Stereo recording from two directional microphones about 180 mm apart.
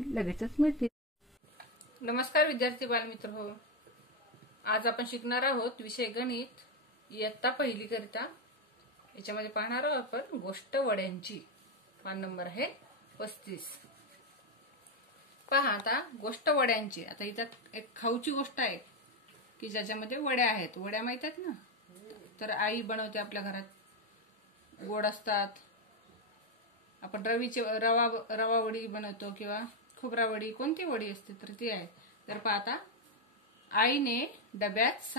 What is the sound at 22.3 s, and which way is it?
Speech, 45° left (ahead or behind).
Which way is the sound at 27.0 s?
50° left (ahead or behind).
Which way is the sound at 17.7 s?
45° left (ahead or behind).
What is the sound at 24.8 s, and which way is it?
Speech, 45° left (ahead or behind).